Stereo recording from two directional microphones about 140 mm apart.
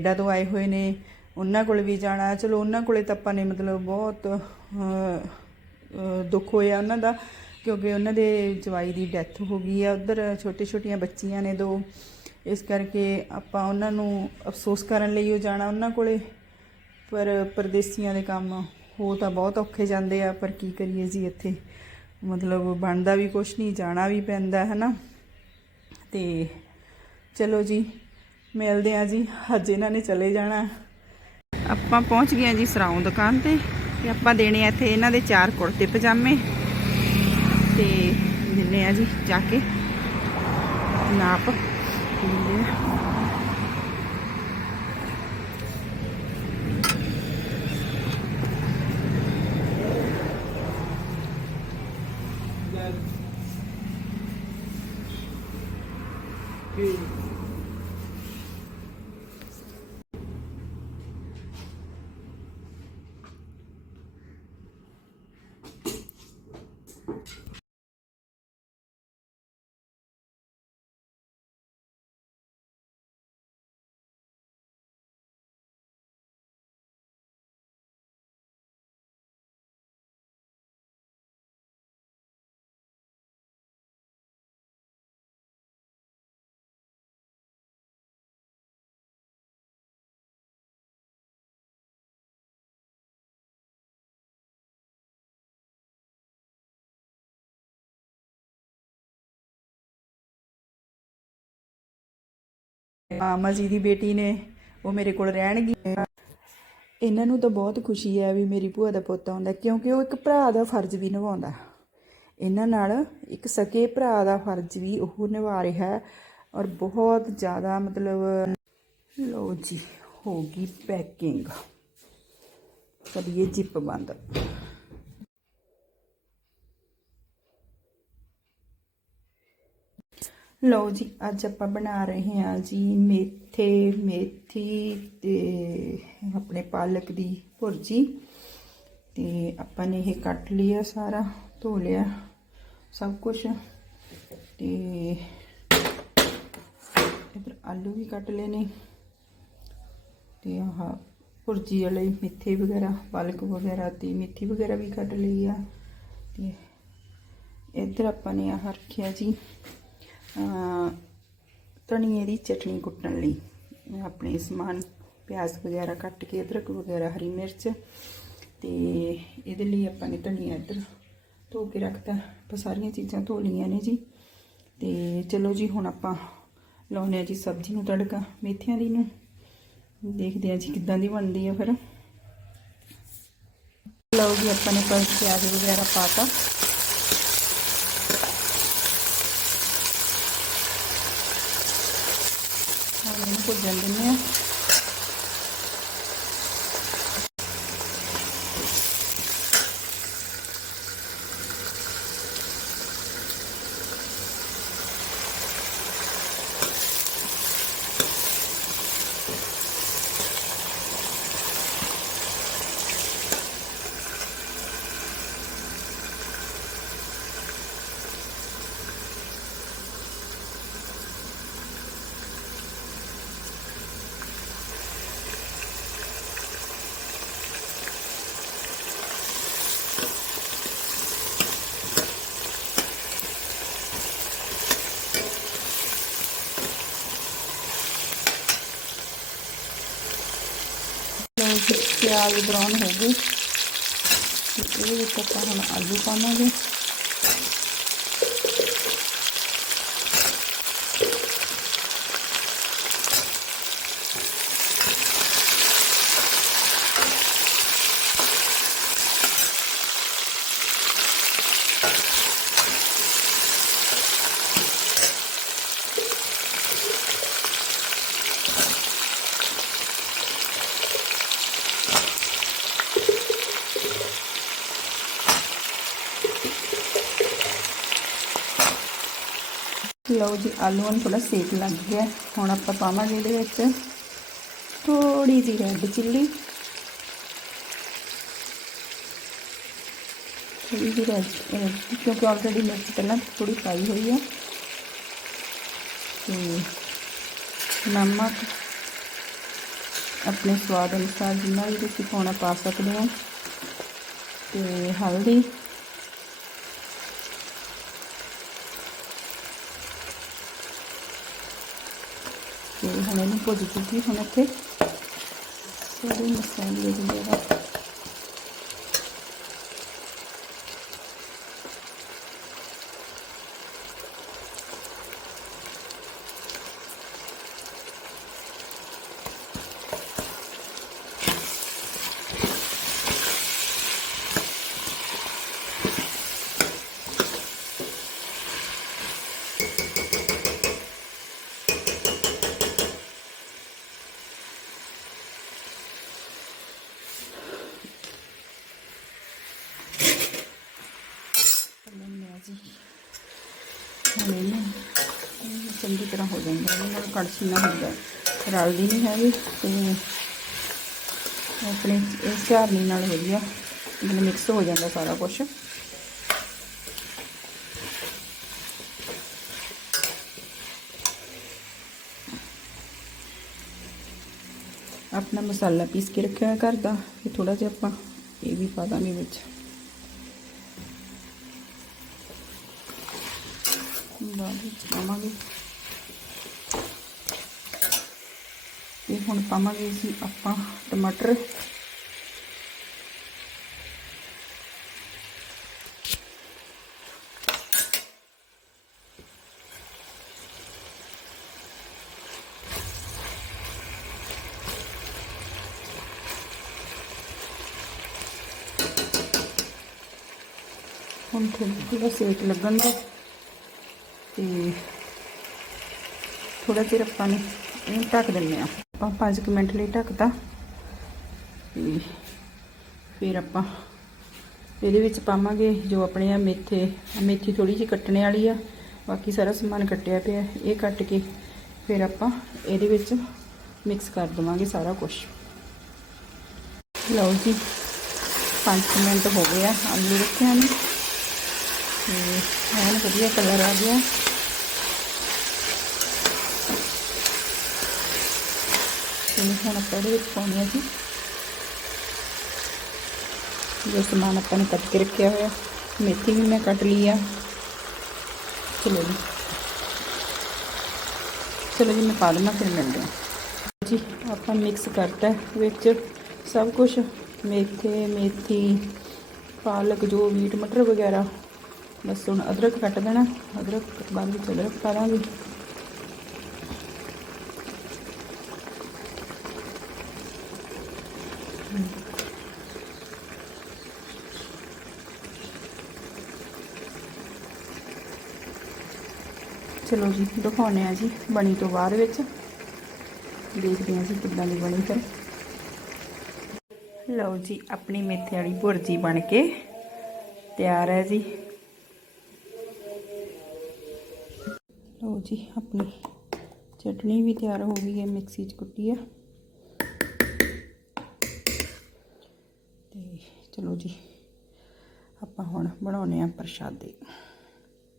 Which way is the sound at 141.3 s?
Centre (ahead or behind).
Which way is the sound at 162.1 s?
Centre (ahead or behind).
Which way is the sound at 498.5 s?
Centre (ahead or behind).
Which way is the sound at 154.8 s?
20° left (ahead or behind).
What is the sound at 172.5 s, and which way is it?
A woman's voice, centre (ahead or behind).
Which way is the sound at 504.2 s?
Centre (ahead or behind).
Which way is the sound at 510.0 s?
Centre (ahead or behind).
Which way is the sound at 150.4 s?
Centre (ahead or behind).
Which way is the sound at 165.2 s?
Centre (ahead or behind).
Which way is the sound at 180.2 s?
Centre (ahead or behind).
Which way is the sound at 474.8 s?
5° left (ahead or behind).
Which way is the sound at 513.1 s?
Centre (ahead or behind).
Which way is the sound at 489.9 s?
5° right (ahead or behind).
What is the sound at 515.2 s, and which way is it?
Speech, centre (ahead or behind).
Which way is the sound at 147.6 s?
Centre (ahead or behind).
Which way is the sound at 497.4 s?
25° right (ahead or behind).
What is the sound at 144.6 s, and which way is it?
Speech, centre (ahead or behind).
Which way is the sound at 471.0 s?
Centre (ahead or behind).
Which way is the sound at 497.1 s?
Centre (ahead or behind).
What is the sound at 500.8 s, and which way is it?
Speech, 20° right (ahead or behind).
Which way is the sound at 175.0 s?
Centre (ahead or behind).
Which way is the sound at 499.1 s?
20° right (ahead or behind).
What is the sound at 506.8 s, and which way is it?
Speech, centre (ahead or behind).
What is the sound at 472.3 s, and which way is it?
Speech, centre (ahead or behind).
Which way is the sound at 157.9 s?
Centre (ahead or behind).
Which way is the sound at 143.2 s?
15° left (ahead or behind).